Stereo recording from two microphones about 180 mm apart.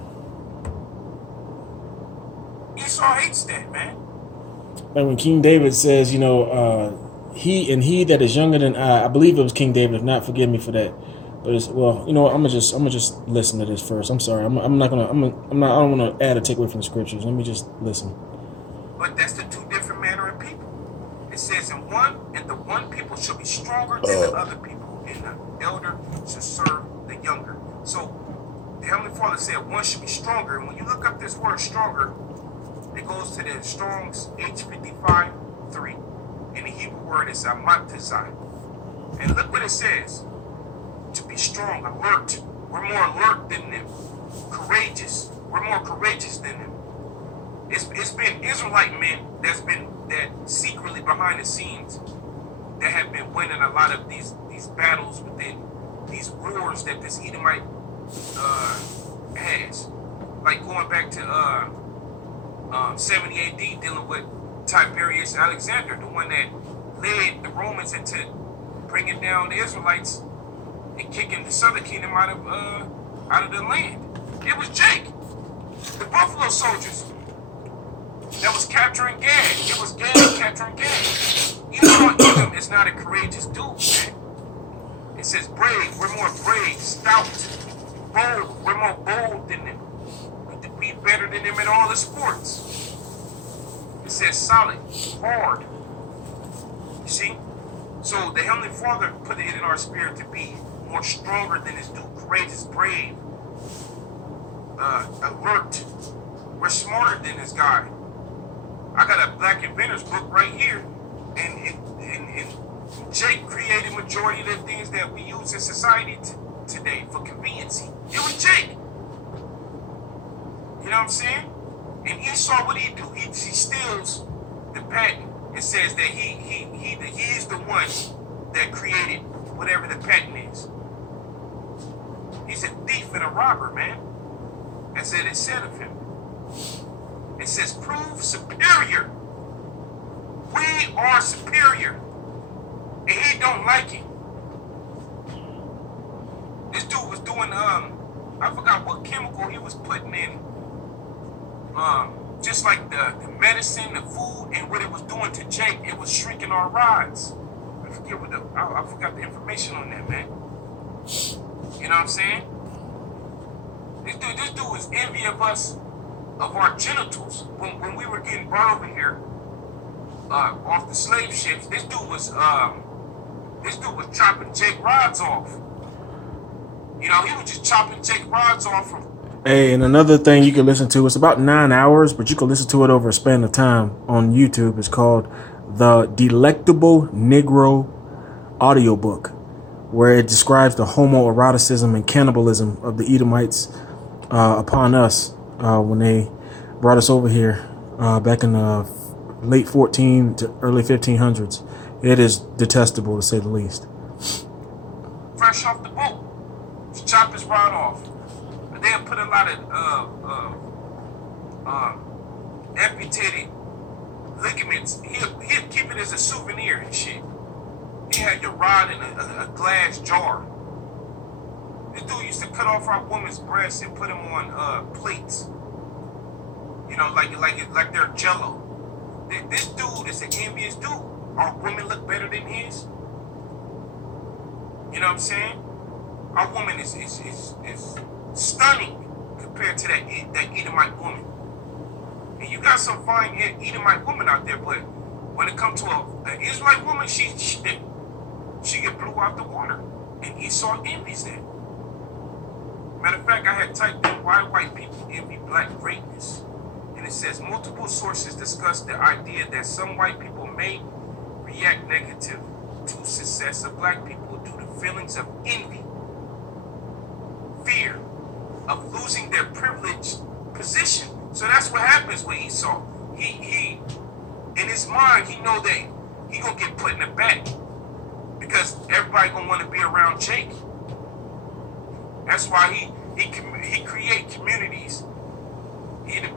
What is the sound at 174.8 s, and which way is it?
A man's voice, 50° left (ahead or behind).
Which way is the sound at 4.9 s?
40° left (ahead or behind).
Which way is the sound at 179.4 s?
5° right (ahead or behind).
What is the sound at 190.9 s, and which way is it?
Speech, 15° left (ahead or behind).